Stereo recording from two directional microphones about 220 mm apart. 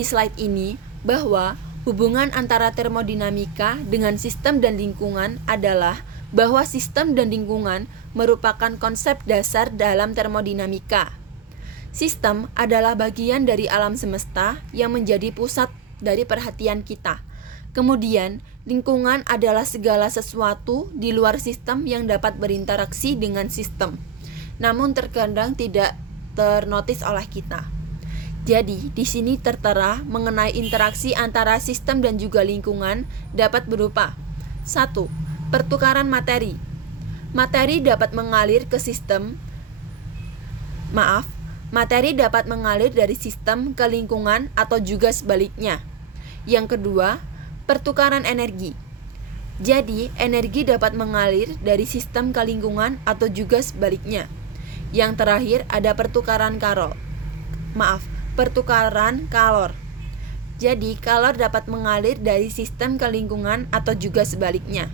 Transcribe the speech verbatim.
slide ini bahwa hubungan antara termodinamika dengan sistem dan lingkungan adalah bahwa sistem dan lingkungan merupakan konsep dasar dalam termodinamika. Sistem adalah bagian dari alam semesta yang menjadi pusat dari perhatian kita. Kemudian, lingkungan adalah segala sesuatu di luar sistem yang dapat berinteraksi dengan sistem, namun terkadang tidak ternotis oleh kita. Jadi, di sini tertera mengenai interaksi antara sistem dan juga lingkungan dapat berupa satu. Pertukaran materi. Materi dapat mengalir ke sistem Maaf, materi dapat mengalir dari sistem ke lingkungan atau juga sebaliknya. Yang kedua, pertukaran energi. Jadi, energi dapat mengalir dari sistem ke lingkungan atau juga sebaliknya. Yang terakhir, ada pertukaran kalor. Maaf, pertukaran kalor. Jadi, kalor dapat mengalir dari sistem ke lingkungan atau juga sebaliknya.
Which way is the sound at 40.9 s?
40° right (ahead or behind).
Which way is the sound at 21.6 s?
45° right (ahead or behind).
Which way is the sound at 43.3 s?
40° right (ahead or behind).